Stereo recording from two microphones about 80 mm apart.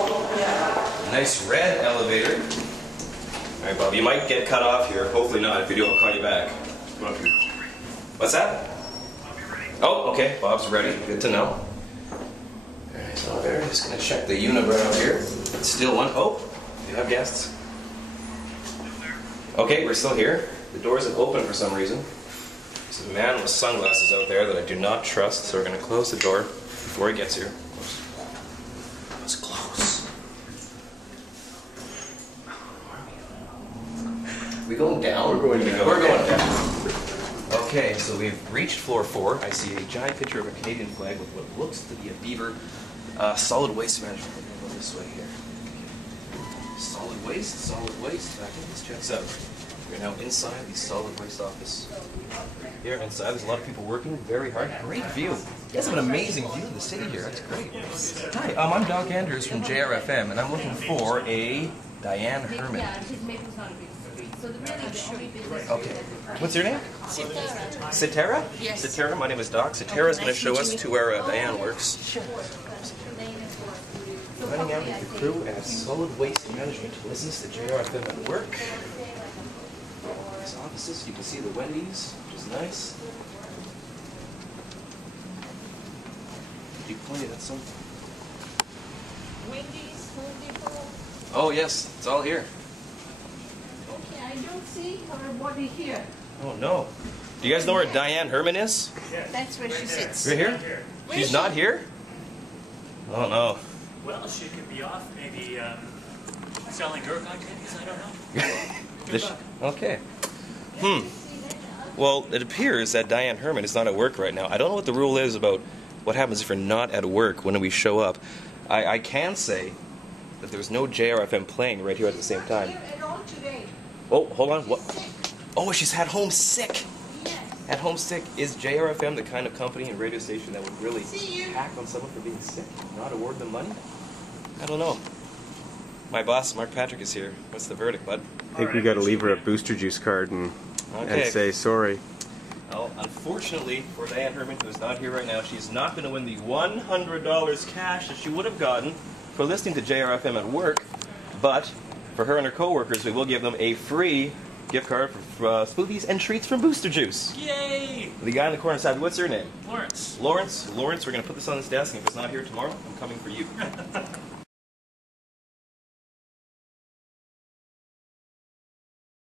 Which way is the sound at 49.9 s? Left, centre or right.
Centre.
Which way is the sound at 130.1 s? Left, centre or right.
Centre.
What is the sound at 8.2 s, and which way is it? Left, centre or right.
A man's voice, centre.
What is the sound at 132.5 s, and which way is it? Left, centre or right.
Speech, centre.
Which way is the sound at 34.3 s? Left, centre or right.
Centre.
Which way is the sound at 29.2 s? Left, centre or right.
Centre.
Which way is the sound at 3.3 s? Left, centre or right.
Centre.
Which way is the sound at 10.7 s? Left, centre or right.
Centre.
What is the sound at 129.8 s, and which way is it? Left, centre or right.
Speech, right.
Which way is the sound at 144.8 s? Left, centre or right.
Centre.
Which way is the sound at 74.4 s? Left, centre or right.
Centre.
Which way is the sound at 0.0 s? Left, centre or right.
Centre.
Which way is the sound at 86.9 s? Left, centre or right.
Centre.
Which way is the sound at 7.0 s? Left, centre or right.
Centre.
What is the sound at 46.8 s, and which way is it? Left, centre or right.
Speech, centre.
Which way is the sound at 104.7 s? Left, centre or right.
Centre.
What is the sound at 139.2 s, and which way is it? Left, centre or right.
Speech, centre.